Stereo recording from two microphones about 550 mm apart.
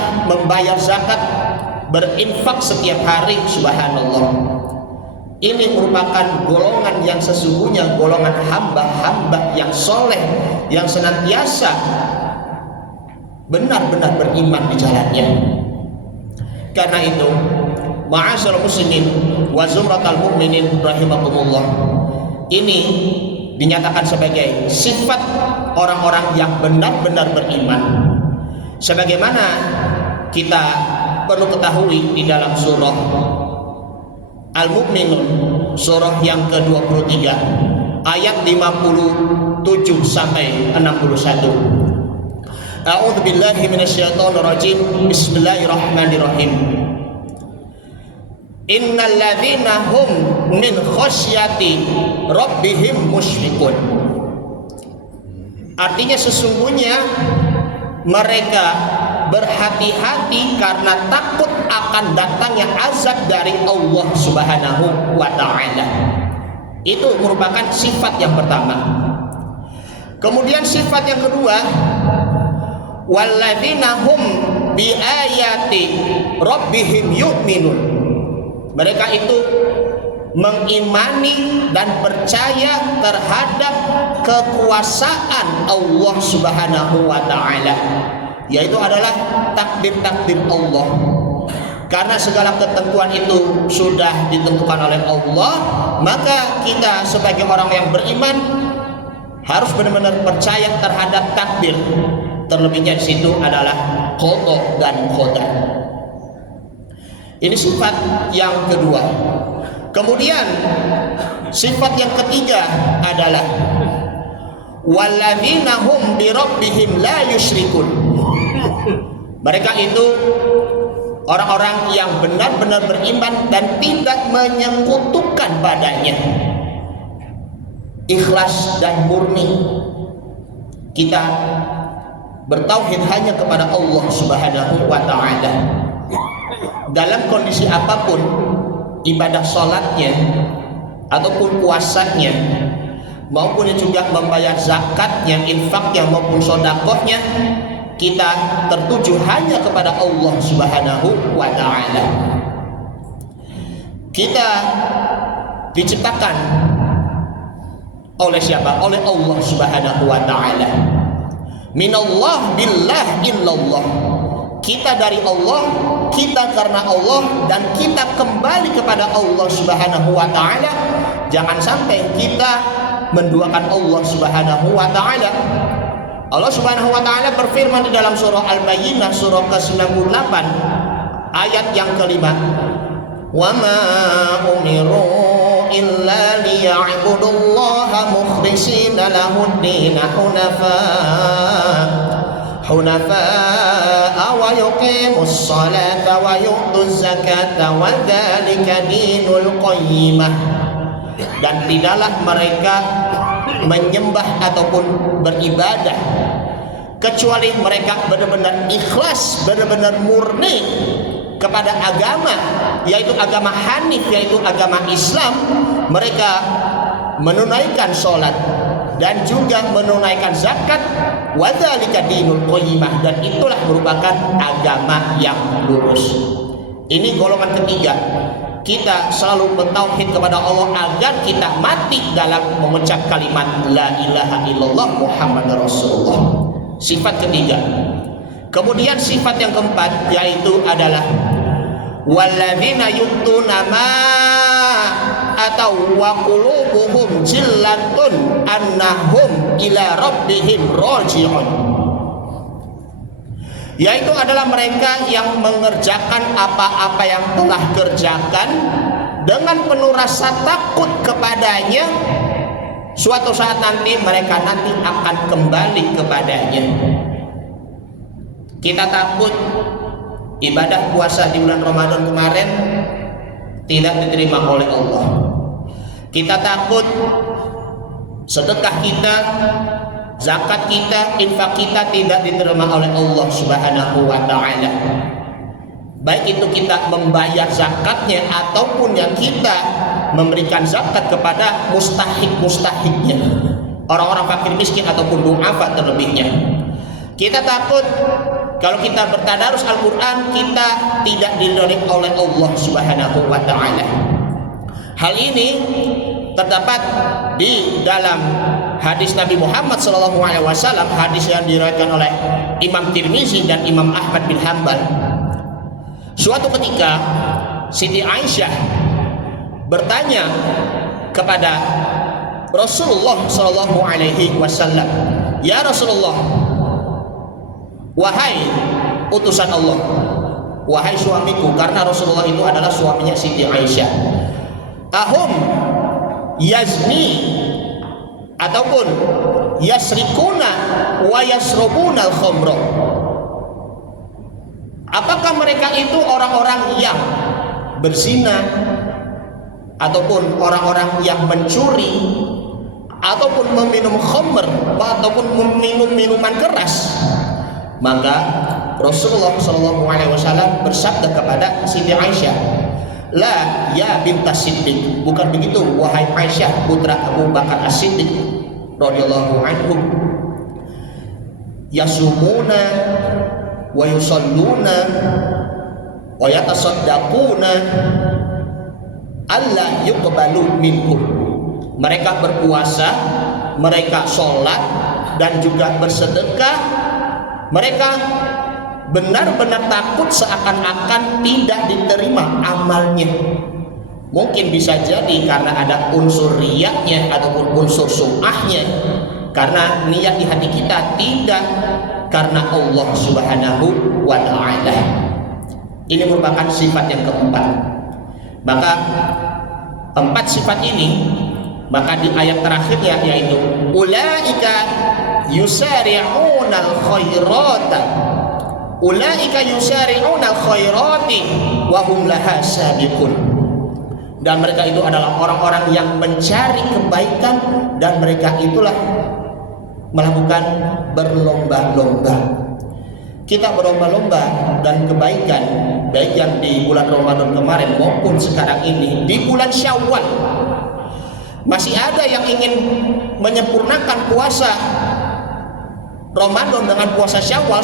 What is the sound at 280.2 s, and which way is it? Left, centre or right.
A woman's voice, left.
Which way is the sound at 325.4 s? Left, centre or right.
Left.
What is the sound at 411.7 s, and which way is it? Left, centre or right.
A woman's voice, left.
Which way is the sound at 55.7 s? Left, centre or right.
Left.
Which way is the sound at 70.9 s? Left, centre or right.
Left.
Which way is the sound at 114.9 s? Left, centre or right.
Left.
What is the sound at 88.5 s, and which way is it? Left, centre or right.
A woman's voice, left.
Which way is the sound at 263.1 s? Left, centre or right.
Left.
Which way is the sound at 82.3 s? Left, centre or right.
Left.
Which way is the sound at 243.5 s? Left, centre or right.
Left.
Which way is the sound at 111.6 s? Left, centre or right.
Left.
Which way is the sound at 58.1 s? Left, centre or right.
Left.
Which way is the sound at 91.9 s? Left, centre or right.
Left.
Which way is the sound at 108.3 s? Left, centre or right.
Left.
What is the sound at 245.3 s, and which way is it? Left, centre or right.
A man's voice, left.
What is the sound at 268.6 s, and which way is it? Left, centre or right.
A woman's voice, left.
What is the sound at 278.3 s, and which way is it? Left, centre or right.
A woman's voice, left.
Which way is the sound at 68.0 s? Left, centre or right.
Left.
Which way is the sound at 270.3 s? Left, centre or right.
Left.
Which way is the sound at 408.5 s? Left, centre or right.
Left.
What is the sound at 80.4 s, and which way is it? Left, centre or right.
A woman's voice, left.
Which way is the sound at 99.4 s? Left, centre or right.
Left.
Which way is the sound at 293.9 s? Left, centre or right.
Left.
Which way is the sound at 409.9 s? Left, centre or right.
Left.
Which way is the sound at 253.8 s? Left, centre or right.
Left.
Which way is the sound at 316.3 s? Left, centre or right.
Left.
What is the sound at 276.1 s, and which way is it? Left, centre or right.
A woman's voice, left.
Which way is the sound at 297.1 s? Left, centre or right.
Left.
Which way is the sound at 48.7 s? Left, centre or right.
Left.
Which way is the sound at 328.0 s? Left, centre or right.
Left.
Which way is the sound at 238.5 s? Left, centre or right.
Left.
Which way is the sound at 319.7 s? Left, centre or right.
Left.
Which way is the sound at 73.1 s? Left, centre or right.
Left.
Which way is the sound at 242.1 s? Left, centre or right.
Left.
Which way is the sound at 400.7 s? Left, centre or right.
Left.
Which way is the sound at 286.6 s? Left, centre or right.
Left.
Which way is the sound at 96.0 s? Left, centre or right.
Left.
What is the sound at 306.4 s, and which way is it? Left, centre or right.
A man's voice, left.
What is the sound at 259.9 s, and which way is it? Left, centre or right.
A woman's voice, left.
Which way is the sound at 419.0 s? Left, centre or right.
Left.